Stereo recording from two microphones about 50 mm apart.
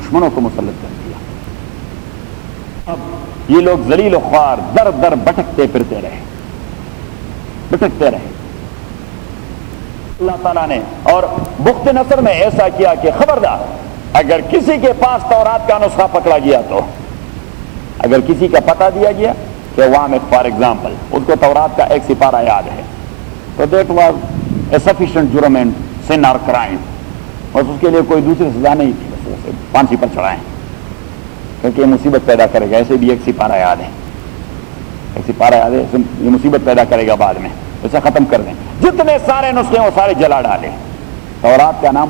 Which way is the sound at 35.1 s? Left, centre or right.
Left.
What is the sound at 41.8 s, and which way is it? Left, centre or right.
A man's voice, left.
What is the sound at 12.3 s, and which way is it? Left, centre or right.
A man's voice, left.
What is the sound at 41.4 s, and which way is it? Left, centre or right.
A man's voice, left.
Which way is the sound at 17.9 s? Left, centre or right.
Left.